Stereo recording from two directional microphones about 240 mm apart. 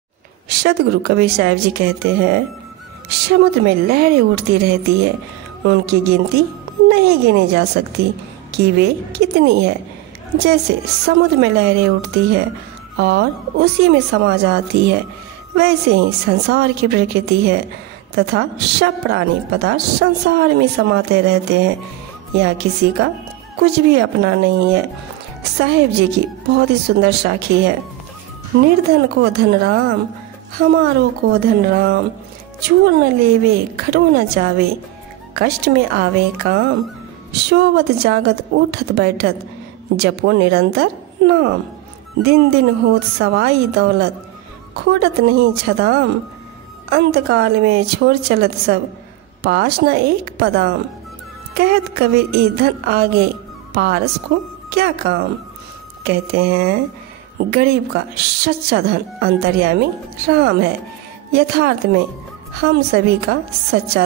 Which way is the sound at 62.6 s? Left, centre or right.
Right.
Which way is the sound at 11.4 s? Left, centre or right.
Right.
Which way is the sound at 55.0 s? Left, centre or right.
Right.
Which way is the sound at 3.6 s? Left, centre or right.
Right.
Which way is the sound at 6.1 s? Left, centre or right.
Right.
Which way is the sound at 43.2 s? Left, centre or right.
Right.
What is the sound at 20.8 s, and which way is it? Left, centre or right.
Speech, right.